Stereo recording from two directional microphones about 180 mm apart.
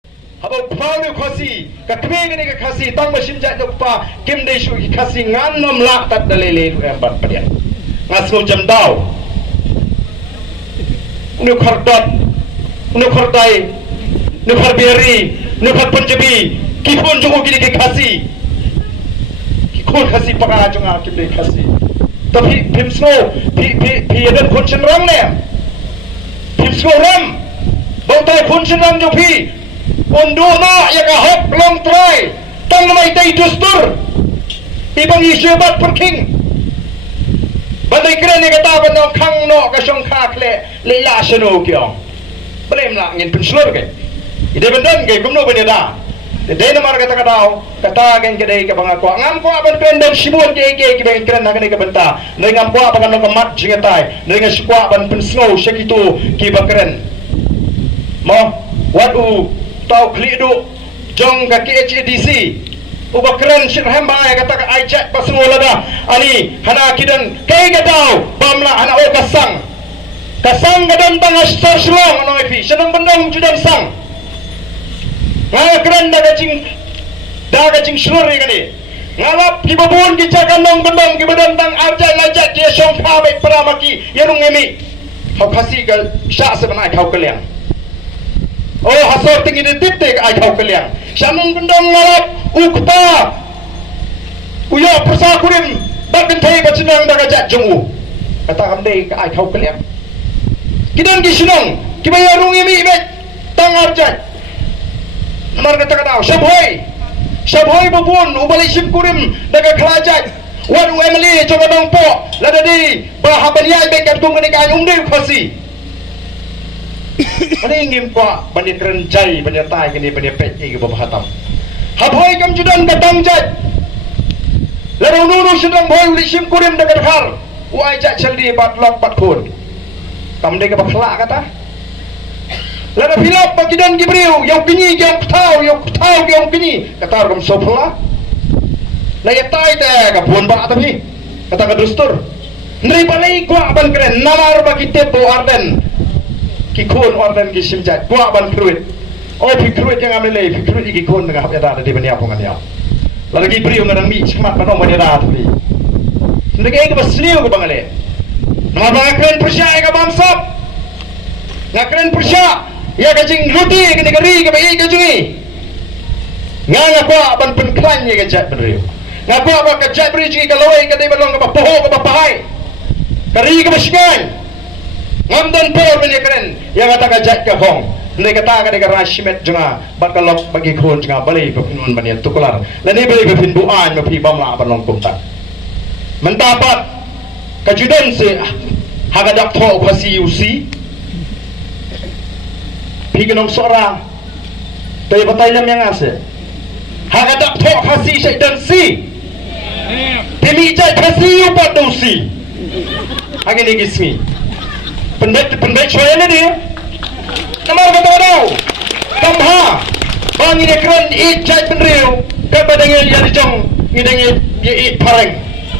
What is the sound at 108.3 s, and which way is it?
A man's voice, 45° right (ahead or behind).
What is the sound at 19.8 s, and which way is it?
A man's voice, 40° right (ahead or behind).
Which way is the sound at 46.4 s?
35° right (ahead or behind).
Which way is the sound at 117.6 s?
45° right (ahead or behind).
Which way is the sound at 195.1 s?
40° right (ahead or behind).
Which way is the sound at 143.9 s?
40° right (ahead or behind).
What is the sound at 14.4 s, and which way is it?
A man's voice, 40° right (ahead or behind).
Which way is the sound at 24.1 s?
40° right (ahead or behind).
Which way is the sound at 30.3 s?
35° right (ahead or behind).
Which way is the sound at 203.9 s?
55° right (ahead or behind).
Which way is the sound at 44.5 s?
45° right (ahead or behind).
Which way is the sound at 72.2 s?
50° right (ahead or behind).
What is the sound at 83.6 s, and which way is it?
A man's voice, 45° right (ahead or behind).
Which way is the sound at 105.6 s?
35° right (ahead or behind).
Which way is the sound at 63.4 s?
40° right (ahead or behind).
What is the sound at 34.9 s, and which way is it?
A man's voice, 45° right (ahead or behind).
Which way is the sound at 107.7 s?
35° right (ahead or behind).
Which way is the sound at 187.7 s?
50° right (ahead or behind).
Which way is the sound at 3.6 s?
30° right (ahead or behind).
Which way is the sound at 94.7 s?
45° right (ahead or behind).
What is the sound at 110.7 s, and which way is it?
A man's voice, 45° right (ahead or behind).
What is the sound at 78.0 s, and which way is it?
A man's voice, 45° right (ahead or behind).